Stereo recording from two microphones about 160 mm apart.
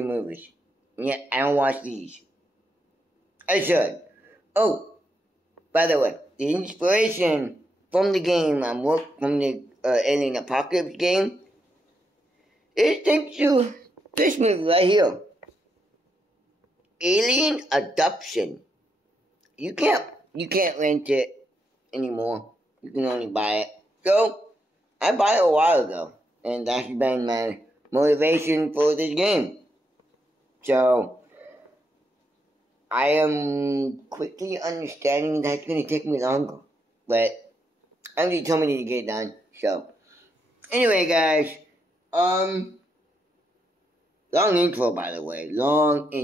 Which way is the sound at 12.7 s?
Centre (ahead or behind).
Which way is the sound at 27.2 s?
25° right (ahead or behind).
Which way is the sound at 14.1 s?
60° right (ahead or behind).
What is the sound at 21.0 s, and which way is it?
Speech, 5° right (ahead or behind).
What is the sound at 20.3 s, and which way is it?
Speech, 70° right (ahead or behind).